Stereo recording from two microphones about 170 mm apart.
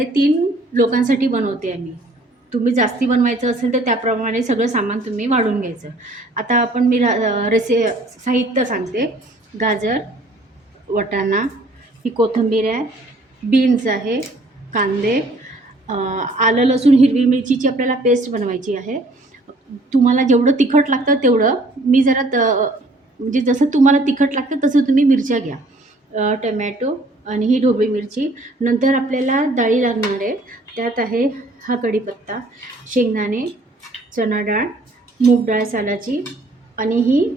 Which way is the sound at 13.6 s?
50° right (ahead or behind).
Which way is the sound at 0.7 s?
55° right (ahead or behind).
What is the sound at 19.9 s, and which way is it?
A woman's voice, 45° right (ahead or behind).